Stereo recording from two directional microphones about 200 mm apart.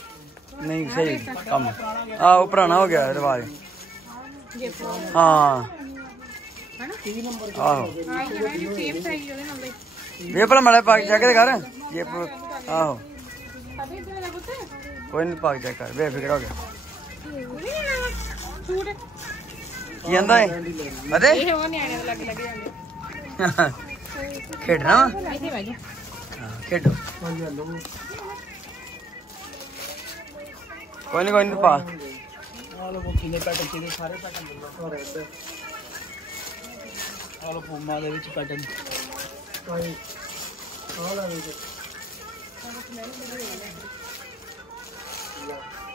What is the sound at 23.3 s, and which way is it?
Speech, 5° left (ahead or behind).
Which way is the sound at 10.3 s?
10° left (ahead or behind).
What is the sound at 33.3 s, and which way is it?
Speech, 45° left (ahead or behind).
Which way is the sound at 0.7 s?
10° left (ahead or behind).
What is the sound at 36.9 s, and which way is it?
Speech, 45° left (ahead or behind).